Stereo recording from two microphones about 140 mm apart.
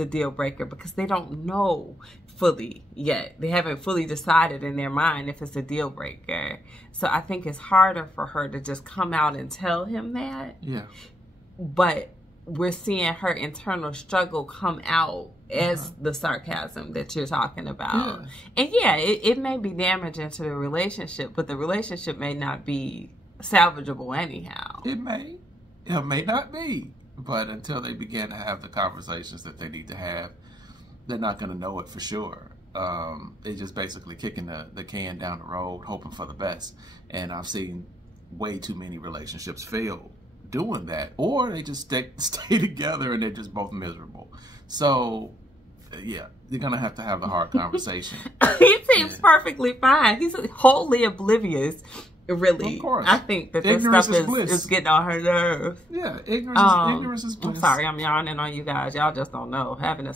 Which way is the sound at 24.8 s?
30° right (ahead or behind).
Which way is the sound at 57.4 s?
10° left (ahead or behind).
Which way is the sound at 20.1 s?
5° left (ahead or behind).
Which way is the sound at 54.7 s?
10° left (ahead or behind).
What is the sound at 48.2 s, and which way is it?
Speech, 10° left (ahead or behind).